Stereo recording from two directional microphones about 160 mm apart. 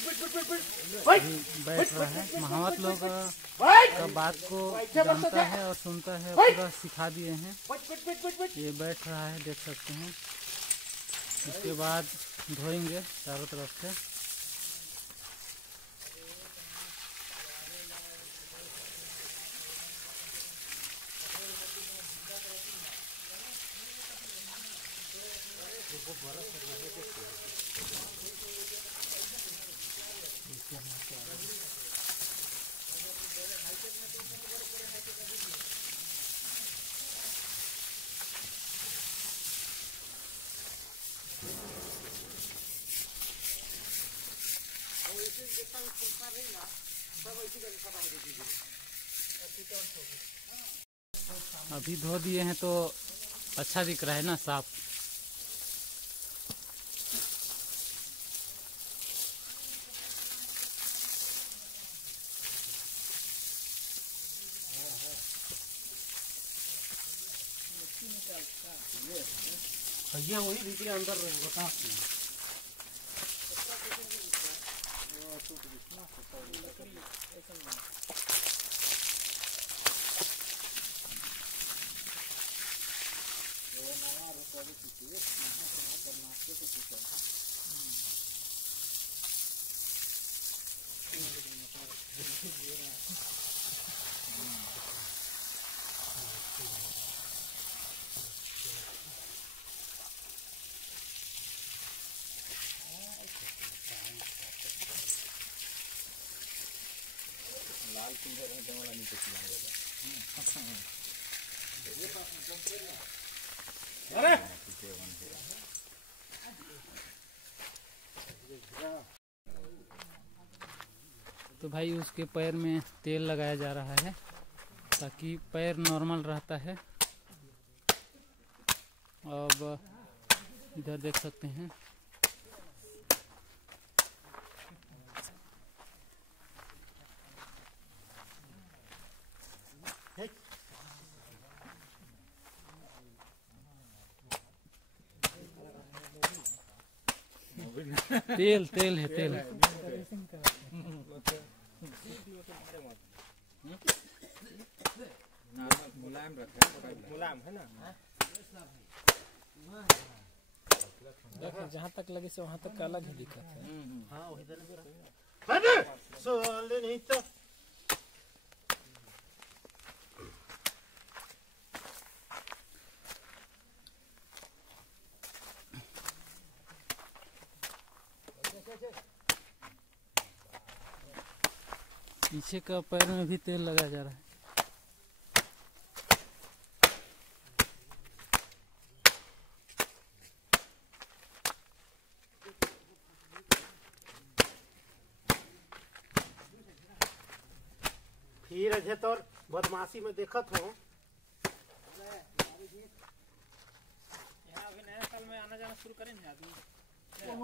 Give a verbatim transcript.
बैठ रहा है। महावत लोग का बात को जानता है और सुनता है, पूरा सिखा दिए हैं। ये बैठ रहा है, देख सकते हैं। इसके बाद धोएंगे चारों तरफ से। अभी धो दिए हैं तो अच्छा दिख रहा है ना, साफ। भैया वही भीतर अंदर बता लाल पिंजर में डमला नीचे चिल्लाएगा। अरे तो भाई उसके पैर में तेल लगाया जा रहा है ताकि पैर नॉर्मल रहता है। अब इधर देख सकते हैं तेल तेल है तेल। मुलायम रखा है, मुलायम है ना। जहाँ तक लगे से वहाँ तक का अलग ही दिक्कत है। हाँ वही नहीं तो पीछे का पैर में भी तेल लगाया जा रहा है। फिर अजय तो बदमाशी में देखत हो। यहाँ अभी नया साल में आना जाना शुरू करेंगे आदमी।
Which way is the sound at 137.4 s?
5° left (ahead or behind).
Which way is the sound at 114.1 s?
65° left (ahead or behind).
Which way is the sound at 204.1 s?
20° right (ahead or behind).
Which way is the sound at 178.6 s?
10° left (ahead or behind).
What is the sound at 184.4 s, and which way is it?
Chop, 5° right (ahead or behind).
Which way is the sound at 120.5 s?
5° right (ahead or behind).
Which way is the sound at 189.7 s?
55° right (ahead or behind).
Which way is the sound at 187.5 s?
70° right (ahead or behind).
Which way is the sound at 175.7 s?
20° right (ahead or behind).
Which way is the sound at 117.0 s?
75° left (ahead or behind).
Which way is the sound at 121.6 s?
5° right (ahead or behind).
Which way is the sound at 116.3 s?
85° left.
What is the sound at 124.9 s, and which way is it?
Speech, 5° right (ahead or behind).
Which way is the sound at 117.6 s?
60° left (ahead or behind).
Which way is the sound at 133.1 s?
20° left (ahead or behind).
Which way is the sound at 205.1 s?
70° right (ahead or behind).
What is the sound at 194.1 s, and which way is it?
Chop, centre (ahead or behind).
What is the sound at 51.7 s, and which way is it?
Speech, centre (ahead or behind).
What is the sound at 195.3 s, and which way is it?
Whip, 5° right (ahead or behind).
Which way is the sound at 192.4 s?
5° right (ahead or behind).